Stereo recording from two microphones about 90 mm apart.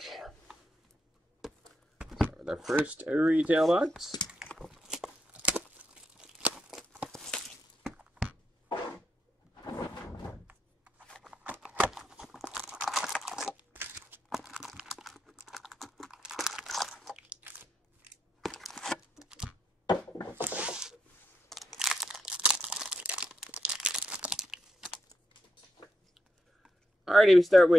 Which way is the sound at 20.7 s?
10° right (ahead or behind).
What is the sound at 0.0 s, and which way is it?
Whispering, centre (ahead or behind).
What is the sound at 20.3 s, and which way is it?
Zipper, 20° right (ahead or behind).